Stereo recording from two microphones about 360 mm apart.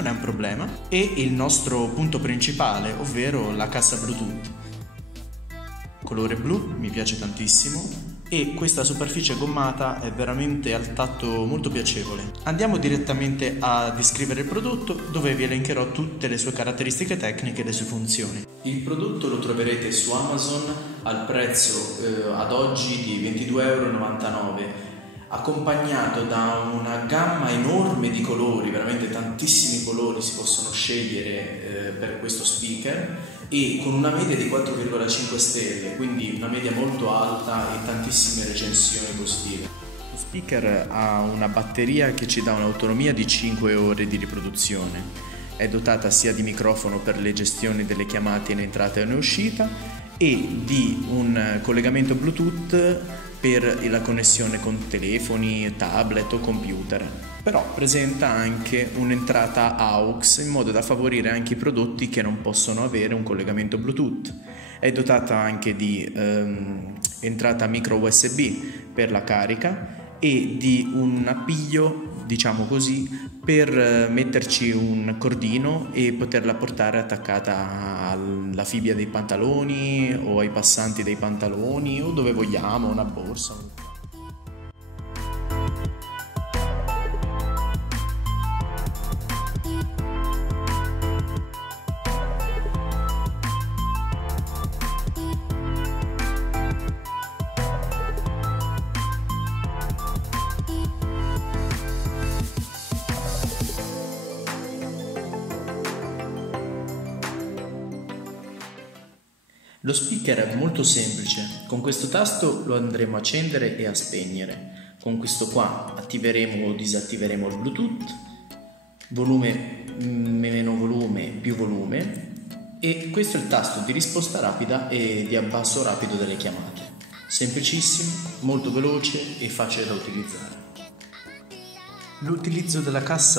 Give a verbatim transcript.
non è un problema, e il nostro punto principale, ovvero la cassa Bluetooth. Colore blu, mi piace tantissimo, e questa superficie gommata è veramente al tatto molto piacevole. Andiamo direttamente a descrivere il prodotto, dove vi elencherò tutte le sue caratteristiche tecniche e le sue funzioni. Il prodotto lo troverete su Amazon al prezzo eh, ad oggi di ventidue e novantanove euro, accompagnato da una gamma enorme di colori, veramente tantissimi colori si possono scegliere eh, per questo speaker, e con una media di quattro virgola cinque stelle, quindi una media molto alta e tantissime recensioni positive. Lo speaker ha una batteria che ci dà un'autonomia di cinque ore di riproduzione, è dotata sia di microfono per le gestioni delle chiamate in entrata e in uscita e di un collegamento Bluetooth per la connessione con telefoni, tablet o computer. Però presenta anche un'entrata A U X in modo da favorire anche i prodotti che non possono avere un collegamento Bluetooth. È dotata anche di ehm, entrata micro U S B per la carica e di un appiglio, diciamo così, per metterci un cordino e poterla portare attaccata alla fibbia dei pantaloni o ai passanti dei pantaloni o dove vogliamo, una borsa. Lo speaker è molto semplice, con questo tasto lo andremo a accendere e a spegnere, con questo qua attiveremo o disattiveremo il Bluetooth, volume, meno volume, più volume, e questo è il tasto di risposta rapida e di abbasso rapido delle chiamate. Semplicissimo, molto veloce e facile da utilizzare. L'utilizzo della cassa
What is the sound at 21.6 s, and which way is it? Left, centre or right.
Speech, centre.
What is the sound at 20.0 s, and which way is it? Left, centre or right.
Speech, centre.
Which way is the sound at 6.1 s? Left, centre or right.
Centre.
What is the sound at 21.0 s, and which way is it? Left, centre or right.
Speech, centre.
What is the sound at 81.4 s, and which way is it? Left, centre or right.
Speech, centre.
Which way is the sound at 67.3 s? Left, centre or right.
Right.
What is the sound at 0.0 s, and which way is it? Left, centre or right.
Speech, centre.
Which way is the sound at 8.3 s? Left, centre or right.
Centre.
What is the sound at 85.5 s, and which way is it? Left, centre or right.
Music, centre.